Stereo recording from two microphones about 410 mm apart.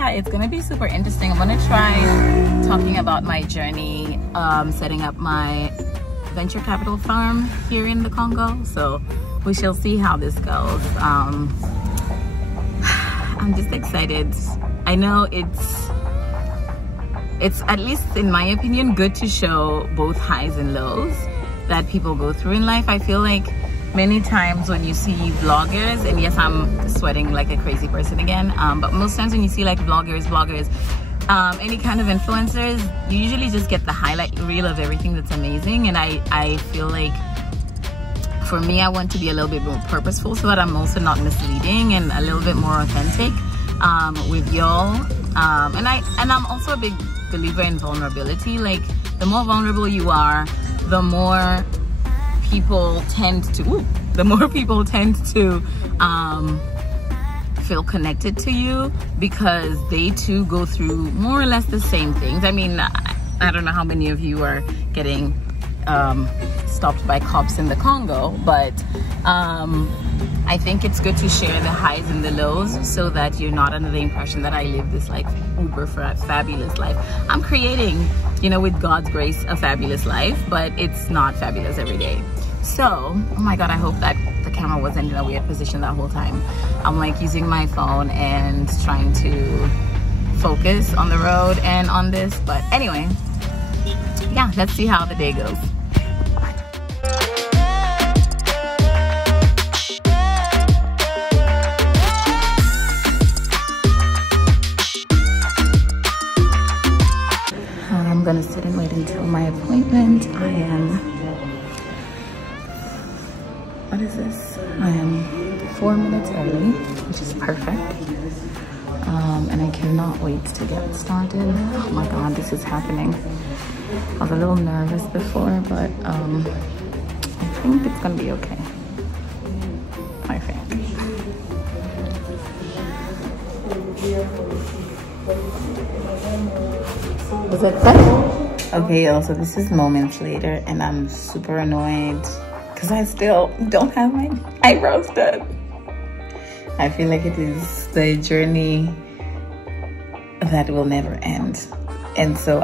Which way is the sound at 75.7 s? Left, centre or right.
Centre.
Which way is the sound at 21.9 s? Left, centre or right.
Centre.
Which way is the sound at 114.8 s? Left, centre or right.
Centre.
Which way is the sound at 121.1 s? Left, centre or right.
Centre.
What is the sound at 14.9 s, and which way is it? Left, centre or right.
Speech, centre.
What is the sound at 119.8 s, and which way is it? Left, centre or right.
Speech, centre.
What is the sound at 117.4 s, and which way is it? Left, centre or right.
Speech, centre.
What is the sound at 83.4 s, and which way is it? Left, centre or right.
Speech, centre.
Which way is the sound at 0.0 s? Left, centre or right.
Centre.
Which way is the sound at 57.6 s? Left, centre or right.
Centre.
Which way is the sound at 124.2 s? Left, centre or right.
Centre.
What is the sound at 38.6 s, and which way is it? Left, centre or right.
Speech, centre.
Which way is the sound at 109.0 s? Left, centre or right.
Centre.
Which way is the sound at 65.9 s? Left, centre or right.
Centre.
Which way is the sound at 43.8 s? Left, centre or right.
Centre.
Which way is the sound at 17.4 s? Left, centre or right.
Centre.